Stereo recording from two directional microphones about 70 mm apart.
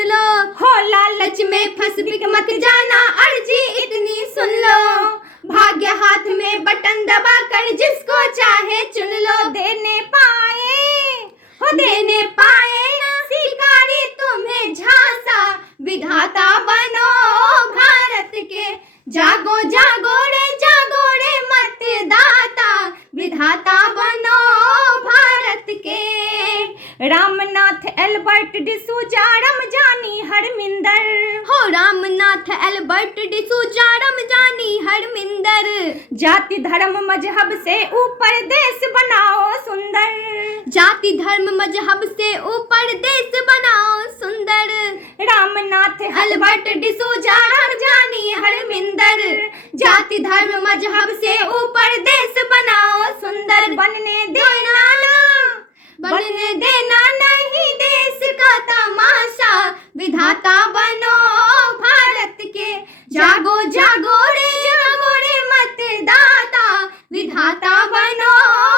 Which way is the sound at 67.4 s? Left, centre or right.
Centre.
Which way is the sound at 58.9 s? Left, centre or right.
Right.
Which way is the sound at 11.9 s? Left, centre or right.
Right.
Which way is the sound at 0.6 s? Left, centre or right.
Right.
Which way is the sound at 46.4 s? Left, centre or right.
Centre.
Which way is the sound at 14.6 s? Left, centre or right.
Right.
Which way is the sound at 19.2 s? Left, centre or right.
Right.